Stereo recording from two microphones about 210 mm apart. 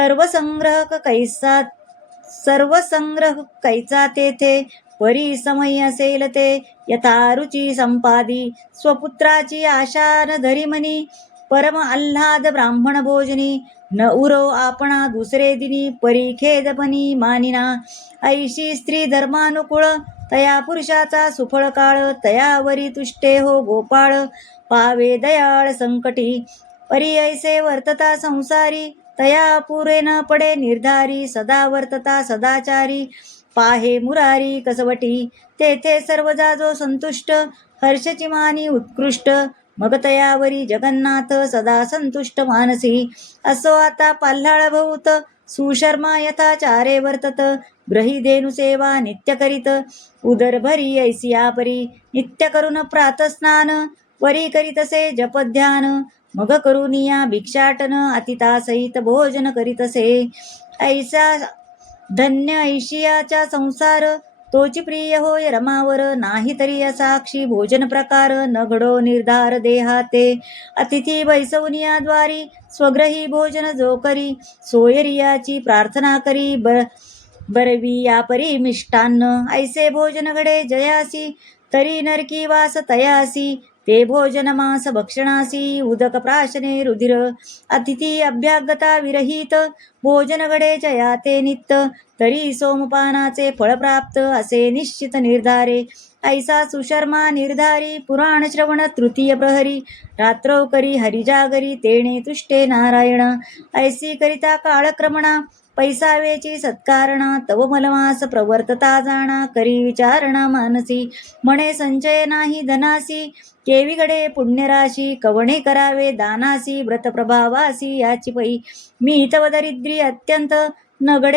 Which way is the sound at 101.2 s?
15° right (ahead or behind).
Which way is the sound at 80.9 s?
20° right (ahead or behind).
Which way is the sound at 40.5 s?
20° right (ahead or behind).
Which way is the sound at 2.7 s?
15° right (ahead or behind).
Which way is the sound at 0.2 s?
15° right (ahead or behind).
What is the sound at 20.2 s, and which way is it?
A woman's voice, 15° right (ahead or behind).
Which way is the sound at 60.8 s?
15° right (ahead or behind).